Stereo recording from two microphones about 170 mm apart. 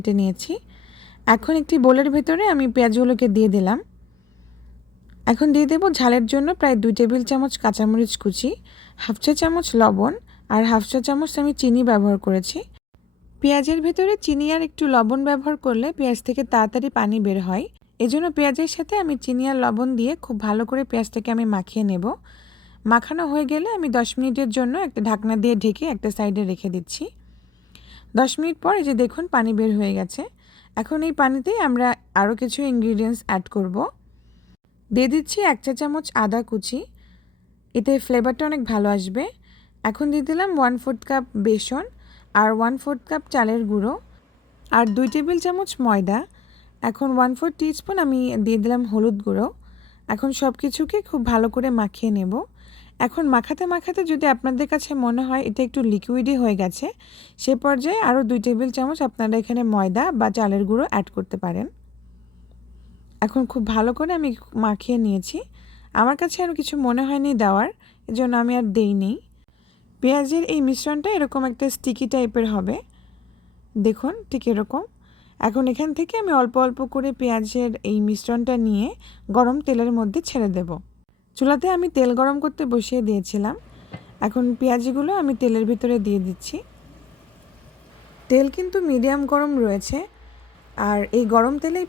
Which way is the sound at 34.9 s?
30° left (ahead or behind).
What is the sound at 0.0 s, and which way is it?
Speech, 30° left (ahead or behind).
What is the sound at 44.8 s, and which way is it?
A woman's voice, 35° left (ahead or behind).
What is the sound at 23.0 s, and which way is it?
A woman's voice, 30° left (ahead or behind).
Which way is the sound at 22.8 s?
15° left (ahead or behind).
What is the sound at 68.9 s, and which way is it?
Speech, 35° left (ahead or behind).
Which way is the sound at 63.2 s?
30° left (ahead or behind).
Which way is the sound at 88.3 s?
30° left (ahead or behind).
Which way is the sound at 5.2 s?
30° left (ahead or behind).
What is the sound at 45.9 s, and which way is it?
Speech, 40° left (ahead or behind).